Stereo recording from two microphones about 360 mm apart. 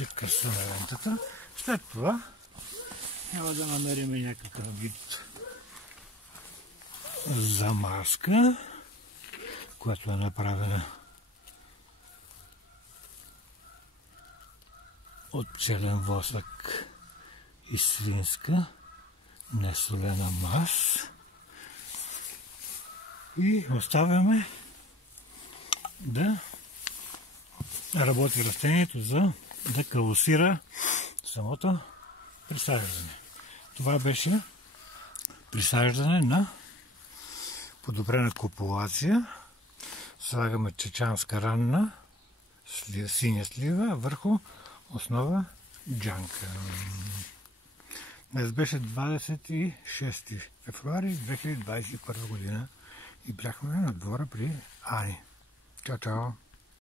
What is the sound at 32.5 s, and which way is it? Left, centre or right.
Speech, centre.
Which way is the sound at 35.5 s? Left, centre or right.
Centre.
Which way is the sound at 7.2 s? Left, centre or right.
Centre.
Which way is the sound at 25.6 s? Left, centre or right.
Centre.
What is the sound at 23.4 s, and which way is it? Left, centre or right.
Speech, centre.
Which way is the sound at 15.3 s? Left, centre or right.
Centre.